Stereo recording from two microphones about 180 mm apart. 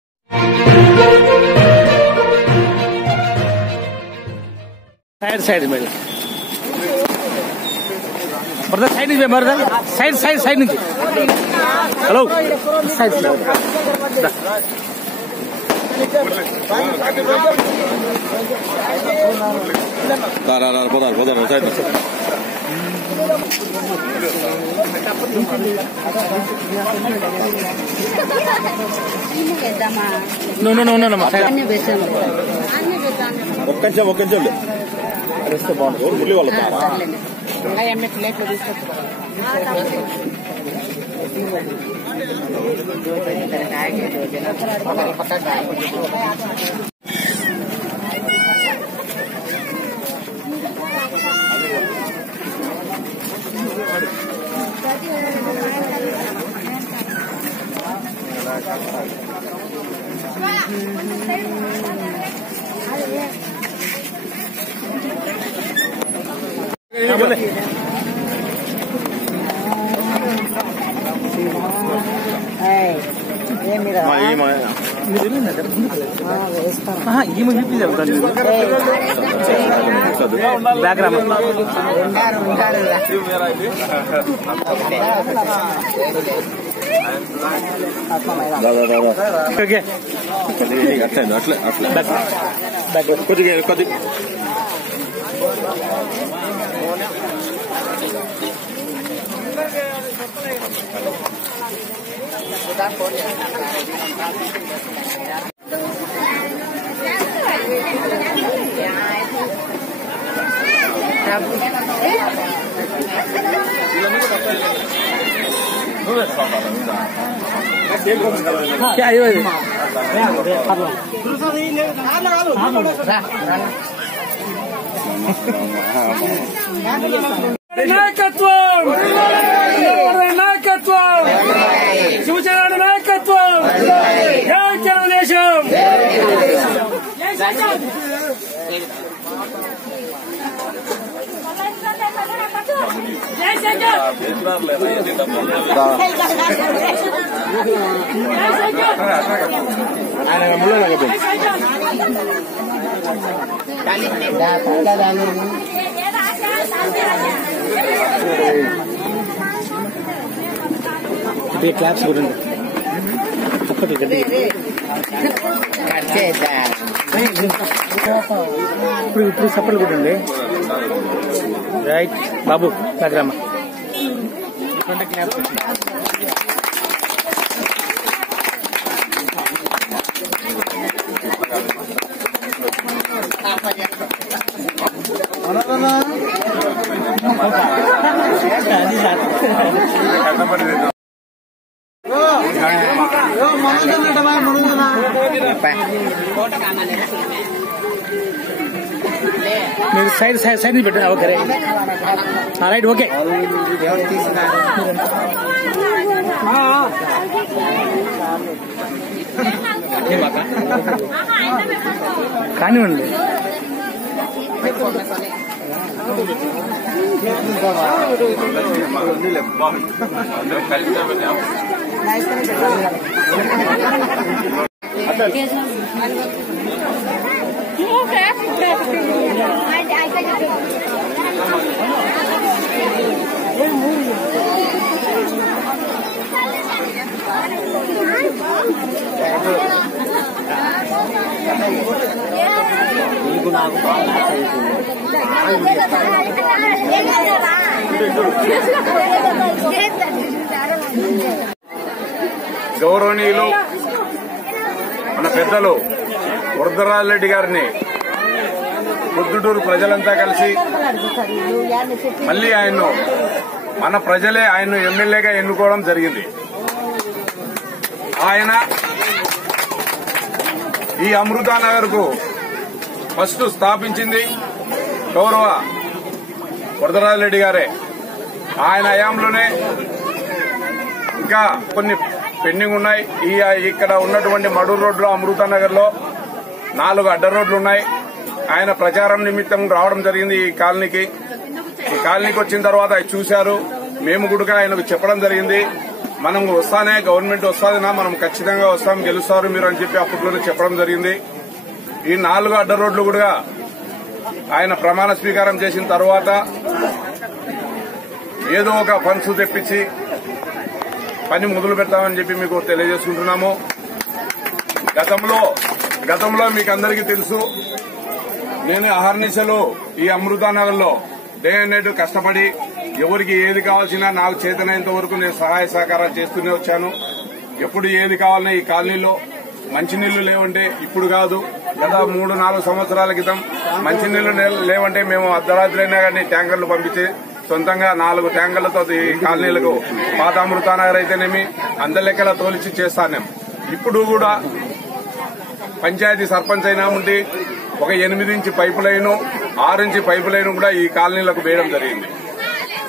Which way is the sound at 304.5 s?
Centre (ahead or behind).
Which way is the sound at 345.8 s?
Centre (ahead or behind).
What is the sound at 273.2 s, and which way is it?
A man's voice, centre (ahead or behind).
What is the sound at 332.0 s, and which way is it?
A man's voice, 15° left (ahead or behind).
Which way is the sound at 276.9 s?
Centre (ahead or behind).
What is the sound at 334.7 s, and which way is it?
A man's voice, 5° left (ahead or behind).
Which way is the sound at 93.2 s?
50° right (ahead or behind).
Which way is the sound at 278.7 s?
Centre (ahead or behind).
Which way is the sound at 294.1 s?
Centre (ahead or behind).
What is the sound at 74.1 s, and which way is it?
Speech, 80° right.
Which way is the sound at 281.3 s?
Centre (ahead or behind).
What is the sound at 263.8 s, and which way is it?
A man's voice, 5° left (ahead or behind).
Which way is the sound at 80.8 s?
Centre (ahead or behind).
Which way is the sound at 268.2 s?
Centre (ahead or behind).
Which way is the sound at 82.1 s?
25° right (ahead or behind).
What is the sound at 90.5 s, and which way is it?
Speech, 60° right (ahead or behind).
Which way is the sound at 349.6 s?
Centre (ahead or behind).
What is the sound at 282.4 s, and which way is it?
A man's voice, 5° left (ahead or behind).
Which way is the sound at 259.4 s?
5° left (ahead or behind).